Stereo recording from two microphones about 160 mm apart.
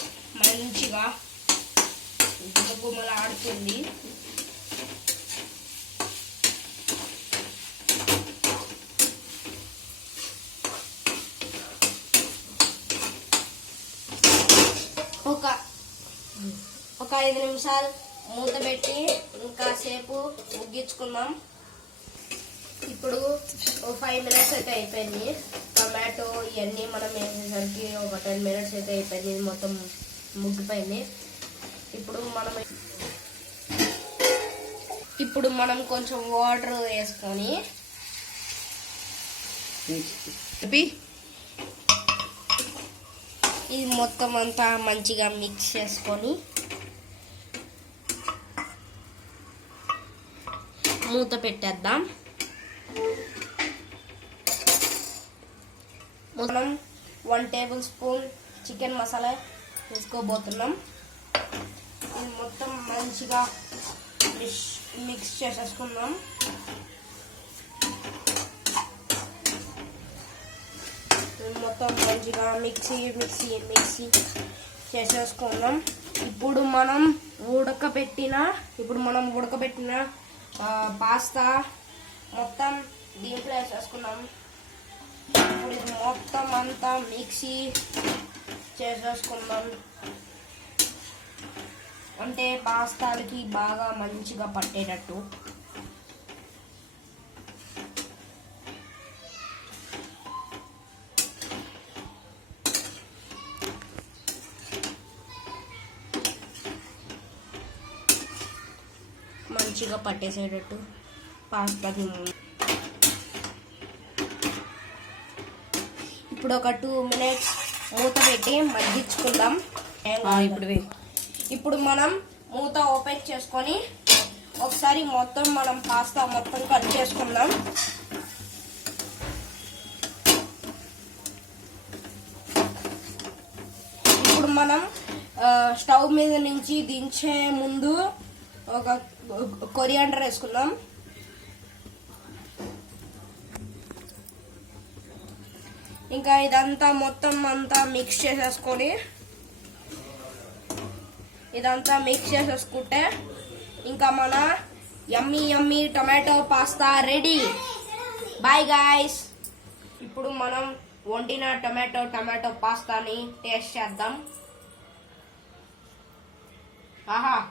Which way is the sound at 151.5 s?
90° right.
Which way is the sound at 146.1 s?
85° right.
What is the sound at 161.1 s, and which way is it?
Speech, centre (ahead or behind).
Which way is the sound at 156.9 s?
Centre (ahead or behind).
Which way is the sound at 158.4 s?
Centre (ahead or behind).